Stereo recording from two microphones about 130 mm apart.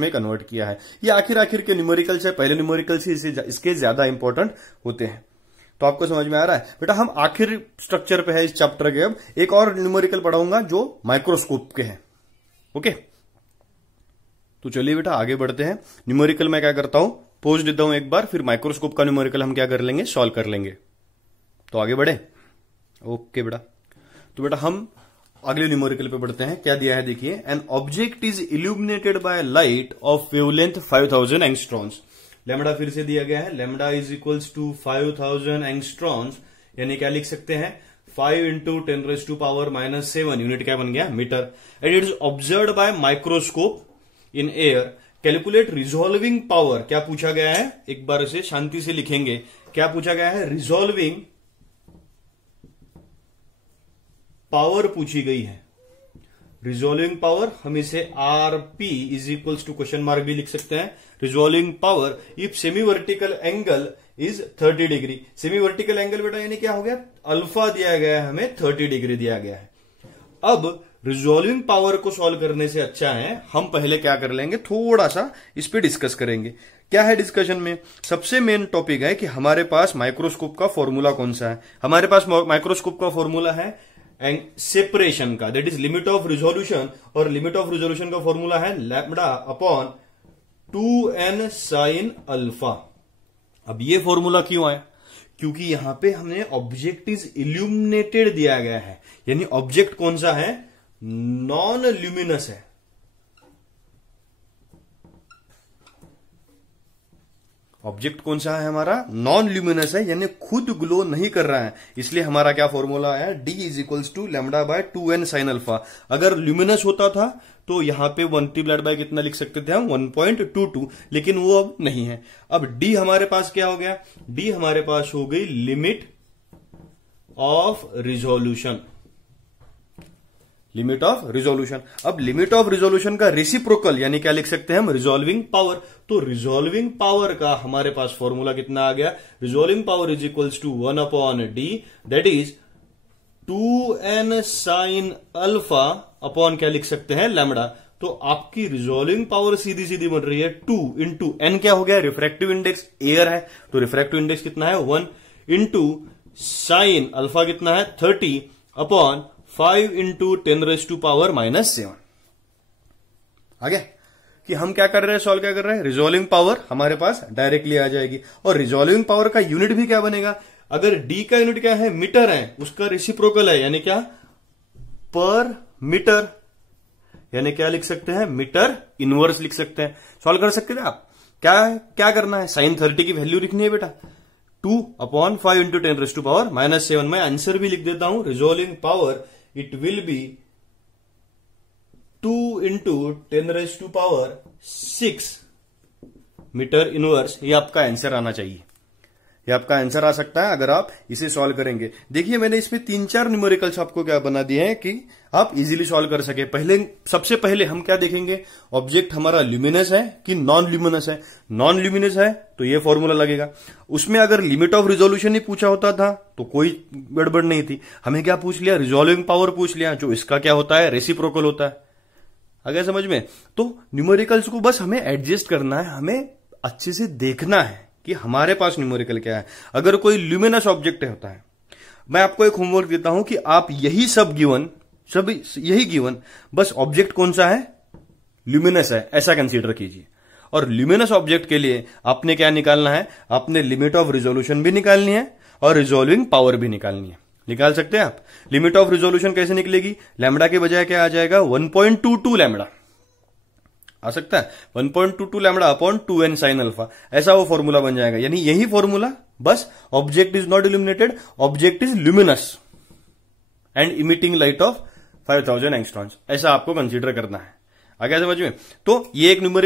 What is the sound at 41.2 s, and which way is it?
Speech, 65° left (ahead or behind).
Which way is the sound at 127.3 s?
90° left.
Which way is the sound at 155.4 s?
55° left (ahead or behind).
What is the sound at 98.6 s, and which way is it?
Speech, 90° left.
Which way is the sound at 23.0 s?
Centre (ahead or behind).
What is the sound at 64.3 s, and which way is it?
A man's voice, 90° left.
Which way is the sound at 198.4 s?
15° right (ahead or behind).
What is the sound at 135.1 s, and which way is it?
Speech, 55° left (ahead or behind).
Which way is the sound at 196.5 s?
55° left (ahead or behind).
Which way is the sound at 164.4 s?
20° right (ahead or behind).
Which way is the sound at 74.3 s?
5° left (ahead or behind).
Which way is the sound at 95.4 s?
90° left.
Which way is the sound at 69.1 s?
90° left.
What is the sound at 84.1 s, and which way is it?
Speech, 85° left.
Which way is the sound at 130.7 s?
35° left (ahead or behind).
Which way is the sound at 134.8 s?
35° left (ahead or behind).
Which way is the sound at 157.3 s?
50° left (ahead or behind).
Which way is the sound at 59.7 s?
90° left.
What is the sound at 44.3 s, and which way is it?
Speech, 80° left.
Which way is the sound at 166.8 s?
15° left (ahead or behind).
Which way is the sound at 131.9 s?
5° left (ahead or behind).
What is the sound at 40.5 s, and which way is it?
Speech, 90° left.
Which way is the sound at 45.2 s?
90° left.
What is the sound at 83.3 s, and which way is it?
Speech, 60° left (ahead or behind).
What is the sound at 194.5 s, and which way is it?
Speech, 55° left (ahead or behind).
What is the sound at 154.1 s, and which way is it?
Speech, 40° left (ahead or behind).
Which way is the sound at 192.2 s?
50° left (ahead or behind).